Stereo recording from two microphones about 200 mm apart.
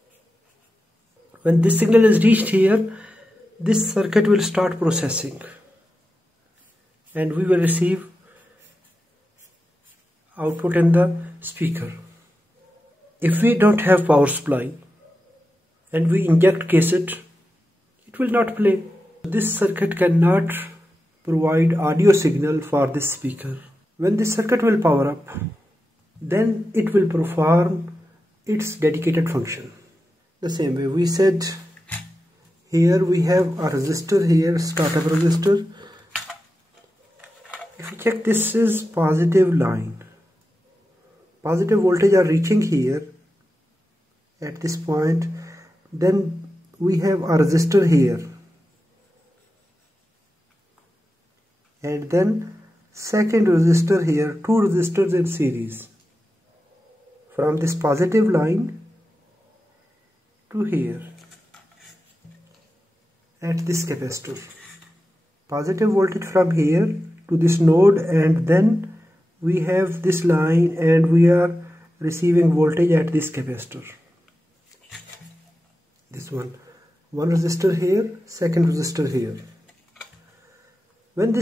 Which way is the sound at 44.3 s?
15° right (ahead or behind).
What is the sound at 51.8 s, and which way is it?
Speech, 15° right (ahead or behind).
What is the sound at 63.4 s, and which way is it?
Speech, 15° right (ahead or behind).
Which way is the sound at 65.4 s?
15° right (ahead or behind).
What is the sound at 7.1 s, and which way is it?
Speech, 10° right (ahead or behind).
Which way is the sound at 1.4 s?
5° right (ahead or behind).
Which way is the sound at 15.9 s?
10° right (ahead or behind).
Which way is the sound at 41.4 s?
15° right (ahead or behind).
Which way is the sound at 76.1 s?
15° right (ahead or behind).